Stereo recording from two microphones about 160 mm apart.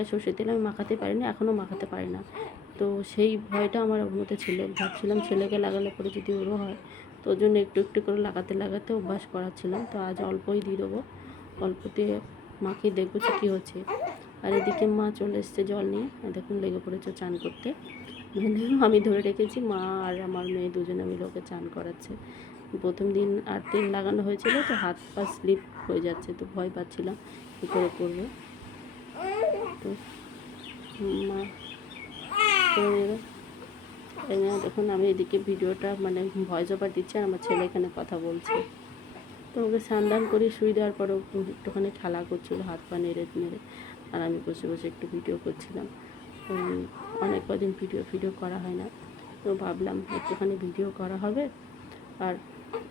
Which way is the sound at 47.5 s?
20° left (ahead or behind).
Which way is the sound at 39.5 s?
30° left (ahead or behind).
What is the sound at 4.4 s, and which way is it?
Speech, 40° left (ahead or behind).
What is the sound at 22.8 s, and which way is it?
Speech, 20° left (ahead or behind).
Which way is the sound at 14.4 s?
20° left (ahead or behind).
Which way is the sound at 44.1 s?
25° left (ahead or behind).